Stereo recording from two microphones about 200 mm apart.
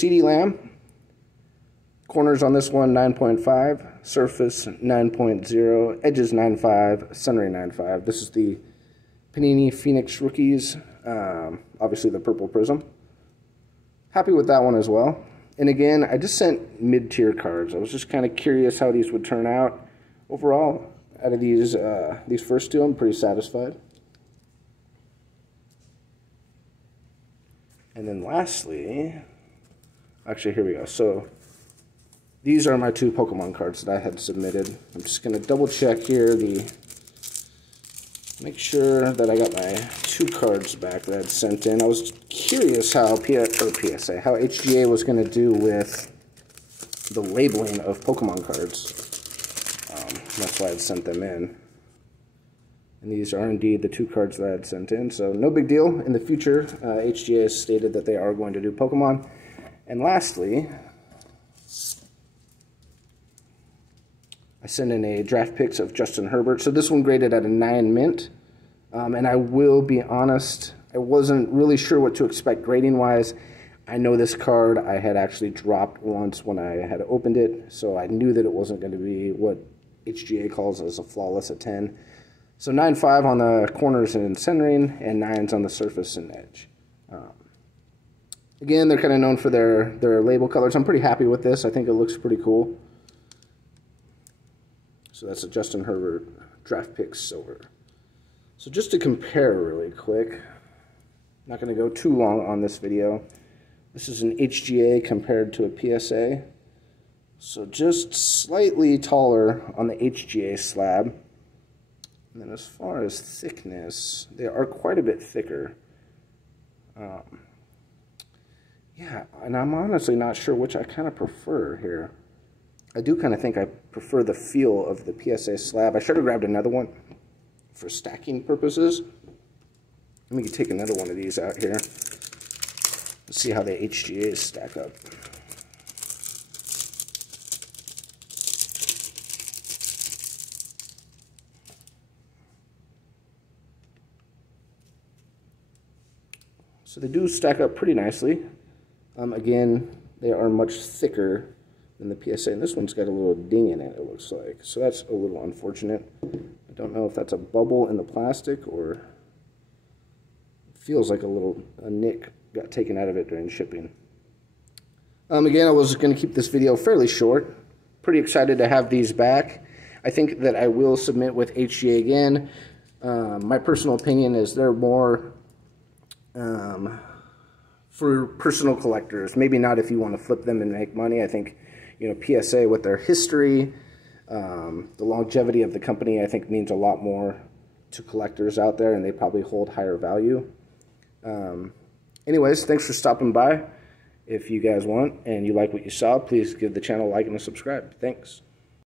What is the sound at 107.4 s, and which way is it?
Speech, 30° left (ahead or behind).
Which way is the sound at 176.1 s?
10° left (ahead or behind).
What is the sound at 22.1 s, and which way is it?
Speech, 25° left (ahead or behind).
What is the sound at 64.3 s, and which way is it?
Speech, 15° left (ahead or behind).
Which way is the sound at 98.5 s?
30° left (ahead or behind).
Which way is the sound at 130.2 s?
15° left (ahead or behind).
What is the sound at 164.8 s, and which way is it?
Speech, 30° left (ahead or behind).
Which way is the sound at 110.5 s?
15° left (ahead or behind).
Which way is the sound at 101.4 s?
25° left (ahead or behind).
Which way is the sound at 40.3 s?
35° left (ahead or behind).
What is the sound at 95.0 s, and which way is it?
Speech, 25° left (ahead or behind).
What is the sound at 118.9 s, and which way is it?
Speech, 15° left (ahead or behind).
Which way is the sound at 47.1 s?
10° left (ahead or behind).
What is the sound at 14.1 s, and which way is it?
Speech, 20° left (ahead or behind).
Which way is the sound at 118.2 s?
20° left (ahead or behind).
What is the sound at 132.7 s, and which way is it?
Crumpling, 15° left (ahead or behind).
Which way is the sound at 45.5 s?
5° left (ahead or behind).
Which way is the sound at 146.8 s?
15° left (ahead or behind).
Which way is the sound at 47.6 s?
15° right (ahead or behind).